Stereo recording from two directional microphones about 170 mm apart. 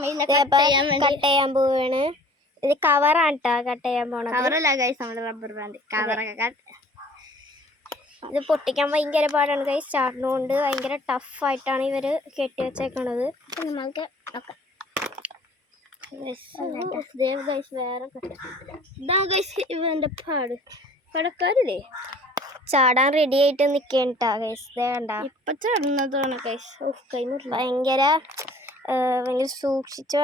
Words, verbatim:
Cut ചെയ്യാൻ പോവാണ്. ഇത് കവറാണ് കേട്ടോ കട്ട് ചെയ്യാൻ പോണത്. കവറല്ല ഗൈസ്, നമ്മുടെ റബ്ബർ ബാൻഡ് കവറൊക്കെ. ഇത് പൊട്ടിക്കാൻ ഭയങ്കര പാടാണ് ഗൈസ്. ചാറിനുകൊണ്ട് ഭയങ്കര ടഫായിട്ടാണ് ഇവർ കെട്ടി വെച്ചേക്കണത്. നമുക്ക് നോക്കാം. വേറെ ഇതാ ഗൈസ് ഇവന്റെ പാട്. കടക്കാരില്ലേ ചാടാൻ റെഡി ആയിട്ട് നിൽക്കേണ്ട ഗൈസ്. വേണ്ട ഇപ്പൊ ചാടുന്നതാണ് ഗൈസ്. ഭയങ്കര ഭയങ്കര സൂക്ഷിച്ച്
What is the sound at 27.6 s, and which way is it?
Speech, 25° right (ahead or behind).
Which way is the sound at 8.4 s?
5° right (ahead or behind).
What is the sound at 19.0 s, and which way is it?
Speech, 40° right (ahead or behind).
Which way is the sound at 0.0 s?
20° right (ahead or behind).